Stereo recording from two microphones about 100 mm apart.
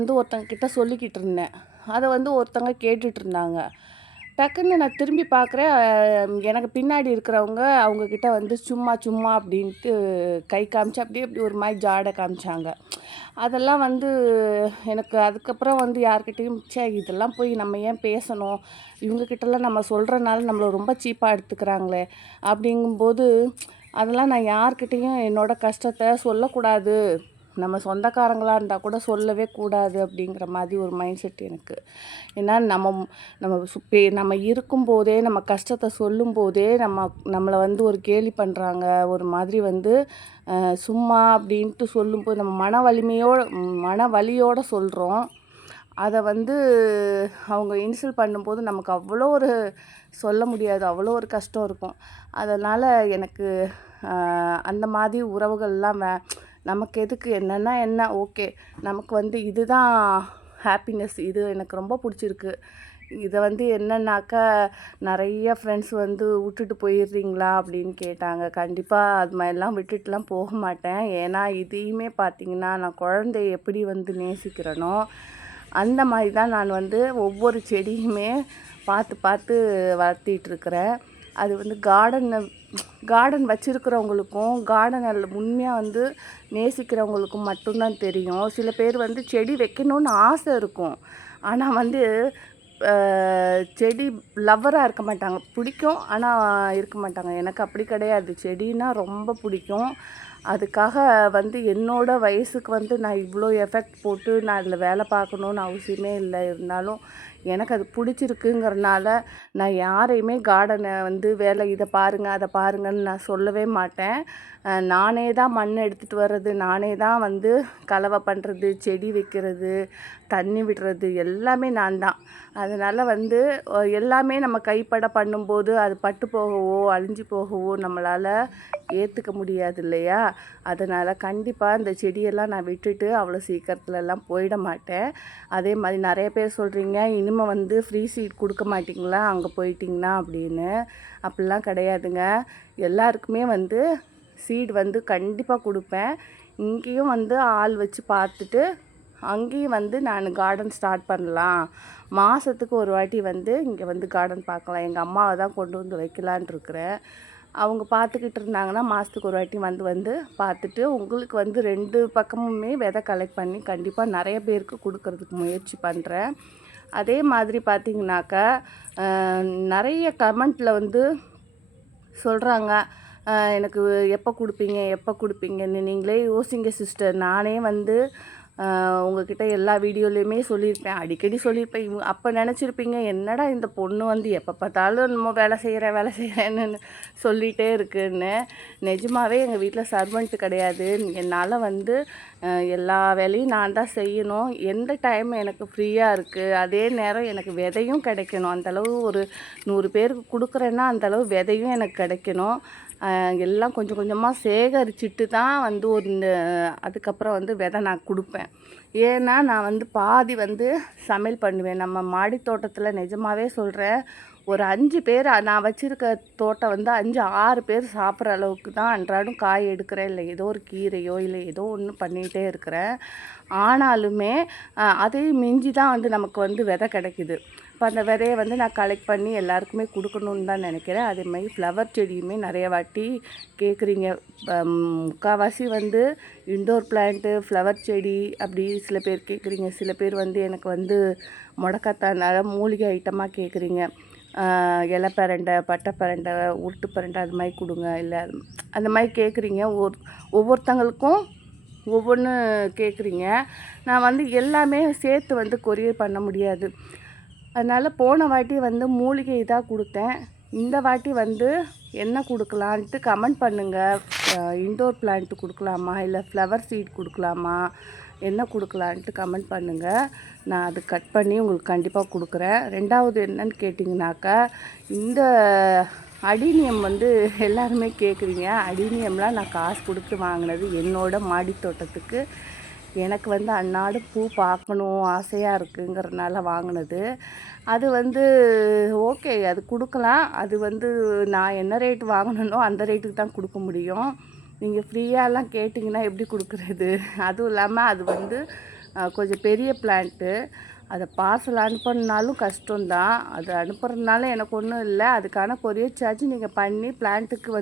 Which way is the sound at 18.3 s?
35° right (ahead or behind).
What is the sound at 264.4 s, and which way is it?
Speech, 40° right (ahead or behind).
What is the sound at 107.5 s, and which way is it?
Speech, 40° right (ahead or behind).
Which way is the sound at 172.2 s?
30° right (ahead or behind).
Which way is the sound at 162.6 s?
40° right (ahead or behind).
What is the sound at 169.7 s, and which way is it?
Speech, 40° right (ahead or behind).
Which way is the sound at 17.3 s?
50° right (ahead or behind).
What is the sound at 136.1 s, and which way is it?
A woman's voice, 45° right (ahead or behind).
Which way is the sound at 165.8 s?
40° right (ahead or behind).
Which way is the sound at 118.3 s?
20° right (ahead or behind).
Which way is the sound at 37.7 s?
50° right (ahead or behind).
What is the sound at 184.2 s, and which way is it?
Speech, 20° right (ahead or behind).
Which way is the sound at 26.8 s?
45° right (ahead or behind).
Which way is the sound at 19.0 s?
55° right (ahead or behind).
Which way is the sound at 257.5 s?
35° right (ahead or behind).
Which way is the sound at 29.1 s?
75° right (ahead or behind).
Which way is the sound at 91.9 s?
30° right (ahead or behind).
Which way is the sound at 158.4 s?
30° right (ahead or behind).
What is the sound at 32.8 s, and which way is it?
Speech, 30° right (ahead or behind).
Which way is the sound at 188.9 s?
25° right (ahead or behind).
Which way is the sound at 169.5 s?
25° right (ahead or behind).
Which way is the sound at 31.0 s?
60° right (ahead or behind).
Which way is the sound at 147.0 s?
25° right (ahead or behind).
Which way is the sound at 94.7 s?
35° right (ahead or behind).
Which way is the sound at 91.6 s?
15° right (ahead or behind).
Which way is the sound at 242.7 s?
35° right (ahead or behind).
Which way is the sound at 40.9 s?
30° right (ahead or behind).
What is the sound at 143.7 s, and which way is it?
Speech, 40° right (ahead or behind).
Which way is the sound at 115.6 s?
25° right (ahead or behind).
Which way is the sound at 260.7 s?
25° right (ahead or behind).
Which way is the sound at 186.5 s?
10° right (ahead or behind).